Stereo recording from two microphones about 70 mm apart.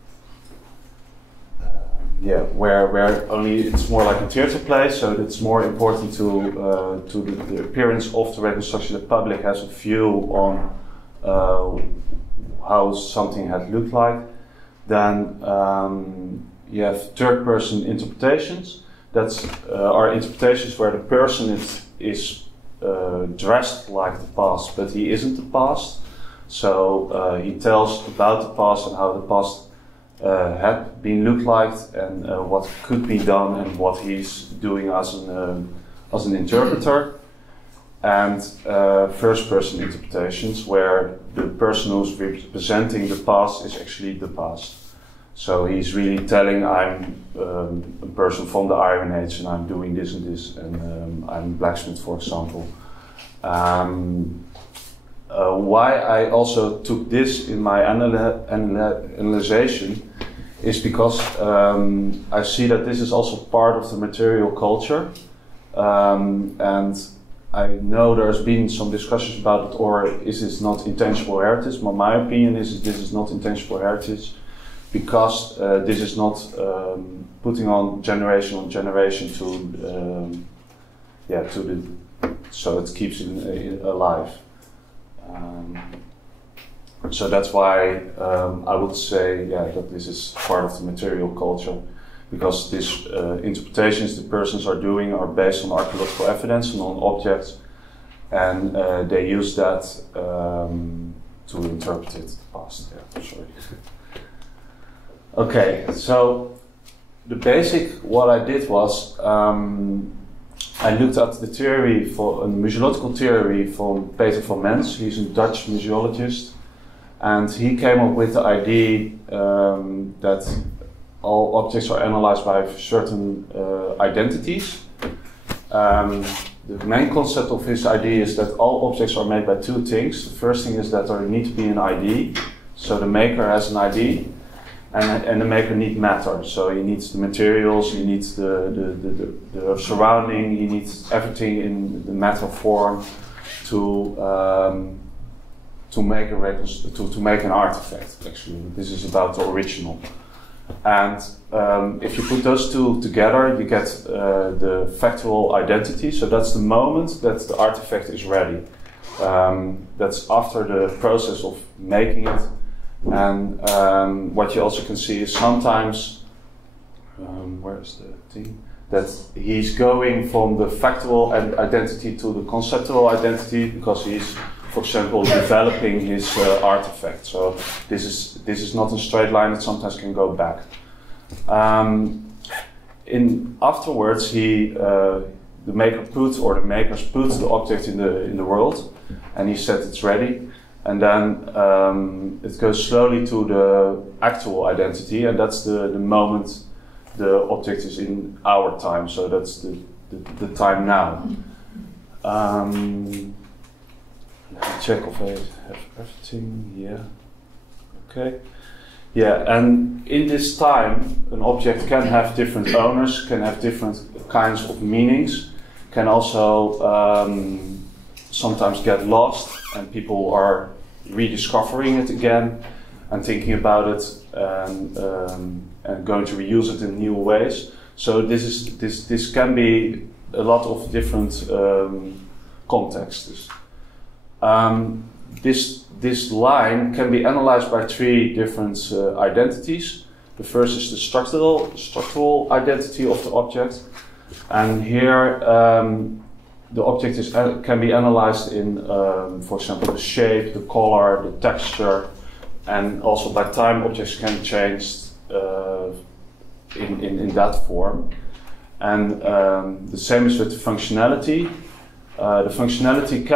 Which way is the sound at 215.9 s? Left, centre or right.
Centre.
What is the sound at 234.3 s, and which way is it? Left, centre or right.
Speech, centre.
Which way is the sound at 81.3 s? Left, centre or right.
Centre.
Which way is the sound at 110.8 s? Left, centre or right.
Centre.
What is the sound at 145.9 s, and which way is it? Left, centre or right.
Speech, centre.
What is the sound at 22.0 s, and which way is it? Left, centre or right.
Speech, centre.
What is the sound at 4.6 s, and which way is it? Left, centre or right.
Speech, centre.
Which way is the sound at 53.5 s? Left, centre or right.
Centre.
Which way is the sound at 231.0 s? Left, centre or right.
Centre.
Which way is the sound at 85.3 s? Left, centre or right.
Centre.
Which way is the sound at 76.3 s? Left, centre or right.
Centre.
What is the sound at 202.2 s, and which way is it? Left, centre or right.
Speech, centre.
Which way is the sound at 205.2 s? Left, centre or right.
Left.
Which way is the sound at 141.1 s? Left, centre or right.
Centre.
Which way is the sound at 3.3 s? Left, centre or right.
Left.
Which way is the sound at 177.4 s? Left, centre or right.
Left.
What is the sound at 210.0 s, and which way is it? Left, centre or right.
Speech, left.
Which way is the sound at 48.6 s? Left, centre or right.
Centre.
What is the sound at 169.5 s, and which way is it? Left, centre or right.
Speech, left.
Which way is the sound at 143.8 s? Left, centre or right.
Centre.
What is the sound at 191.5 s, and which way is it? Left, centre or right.
Speech, centre.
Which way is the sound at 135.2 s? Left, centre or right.
Centre.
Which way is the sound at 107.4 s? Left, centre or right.
Centre.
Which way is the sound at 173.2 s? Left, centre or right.
Left.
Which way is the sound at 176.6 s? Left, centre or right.
Centre.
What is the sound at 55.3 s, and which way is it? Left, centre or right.
Speech, centre.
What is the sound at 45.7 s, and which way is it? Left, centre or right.
Speech, centre.